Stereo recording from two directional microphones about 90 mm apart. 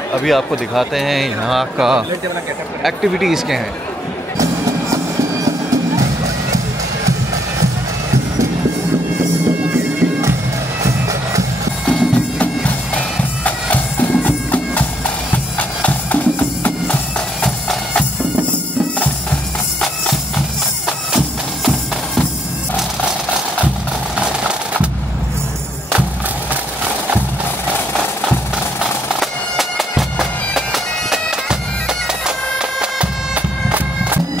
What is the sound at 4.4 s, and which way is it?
Music, 40° right (ahead or behind).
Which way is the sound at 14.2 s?
15° left (ahead or behind).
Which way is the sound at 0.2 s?
Centre (ahead or behind).